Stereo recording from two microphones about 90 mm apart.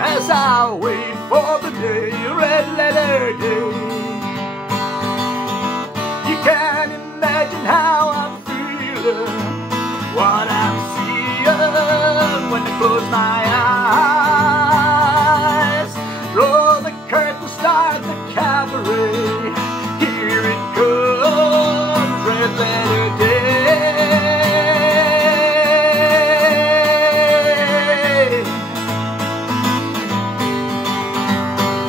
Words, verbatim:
as I wait for the day, red letter day. You can't imagine how I'm feeling, what I'm seeing when I close my eyes. Roll the curtain, start the cabaret. Here it comes, red letter day.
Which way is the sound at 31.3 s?
5° right (ahead or behind).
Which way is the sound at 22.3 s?
25° left (ahead or behind).